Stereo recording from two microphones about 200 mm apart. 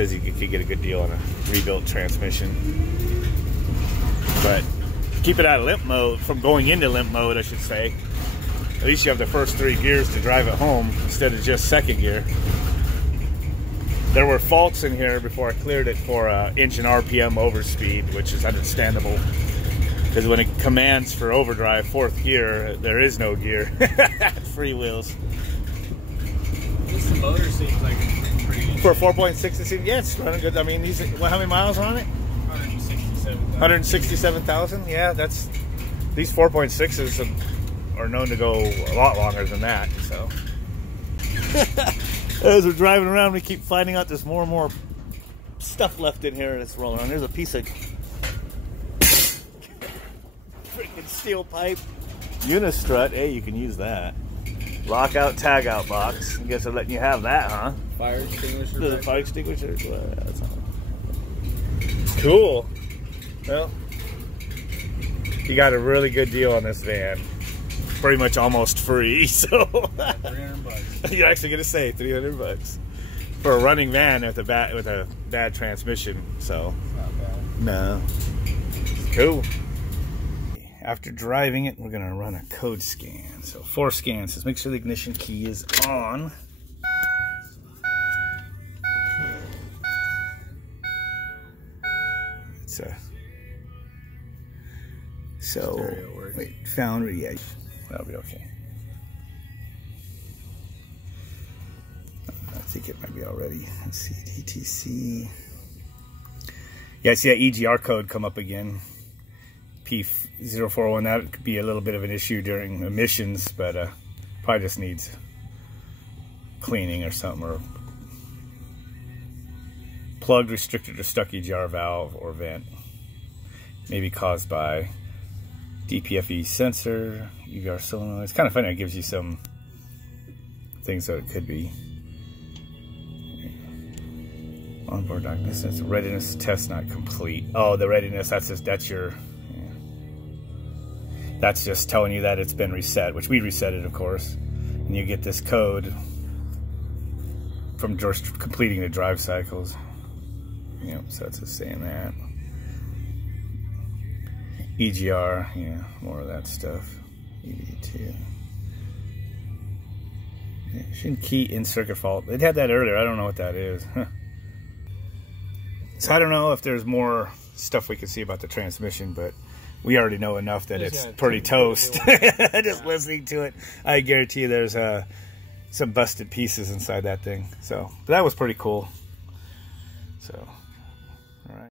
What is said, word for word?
You could get a good deal on a rebuilt transmission. But keep it out of limp mode, from going into limp mode, I should say. At least you have the first three gears to drive it home instead of just second gear. There were faults in here before I cleared it for uh, engine R P M overspeed, which is understandable. Because when it commands for overdrive, fourth gear, there is no gear. Free wheels. At least the motor seems like it's pretty good. For four point six, it seems, yeah, it's running good. I mean, these, well, how many miles are on it? one hundred sixty-seven thousand. one hundred sixty-seven thousand? Yeah, that's, these four point sixes are known to go a lot longer than that, so. As we're driving around, we keep finding out there's more and more stuff left in here that's rolling on. There's a piece of freaking steel pipe unistrut. Hey, you can use that. Lockout, tag out box. I guess they're letting you have that, huh? Fire extinguisher. There's a fire extinguisher. Well, yeah, that's cool. Well, you got a really good deal on this van. Pretty much almost free, so three hundred bucks. You're actually gonna say three hundred bucks for a running van with a bad with a bad transmission. So not bad. No, cool. After driving it, we're gonna run a code scan. So four scans. Let's make sure the ignition key is on. It's a so wait found yeah. That'll be okay. I think it might be already. Let's see, D T C. Yeah, I see that E G R code come up again. P zero four one, that could be a little bit of an issue during emissions, but uh, probably just needs cleaning or something, or plugged, restricted, or stuck E G R valve or vent. Maybe caused by D P F E sensor, E V R solenoid. It's kind of funny, it gives you some things that it could be. Onboard diagnosis, readiness test not complete. Oh, the readiness, that's just, that's your, yeah. That's just telling you that it's been reset, which we reset it, of course. And you get this code from just completing the drive cycles. Yep, so it's just saying that. E G R, yeah, more of that stuff. E V two. Ignition key in circuit fault. It had that earlier. I don't know what that is. Huh. So I don't know if there's more stuff we can see about the transmission, but we already know enough that it's pretty toast. Just listening to it, I guarantee you there's uh, some busted pieces inside that thing. So, but that was pretty cool. So.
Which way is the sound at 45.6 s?
40° left (ahead or behind).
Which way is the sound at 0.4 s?
15° left (ahead or behind).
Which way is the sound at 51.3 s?
45° left (ahead or behind).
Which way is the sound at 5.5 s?
30° left (ahead or behind).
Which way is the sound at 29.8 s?
25° left (ahead or behind).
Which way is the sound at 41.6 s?
40° left (ahead or behind).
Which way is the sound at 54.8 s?
10° left (ahead or behind).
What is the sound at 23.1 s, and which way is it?
Speech, 20° left (ahead or behind).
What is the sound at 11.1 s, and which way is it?
Speech, 25° left (ahead or behind).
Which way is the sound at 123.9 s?
5° left (ahead or behind).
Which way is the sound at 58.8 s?
40° left (ahead or behind).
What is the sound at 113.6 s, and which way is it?
Speech, 10° left (ahead or behind).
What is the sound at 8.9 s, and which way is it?
Speech, 25° left (ahead or behind).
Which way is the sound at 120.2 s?
10° left (ahead or behind).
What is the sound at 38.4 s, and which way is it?
Speech, 20° left (ahead or behind).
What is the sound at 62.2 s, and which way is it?
Speech, 30° left (ahead or behind).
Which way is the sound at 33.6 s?
30° left (ahead or behind).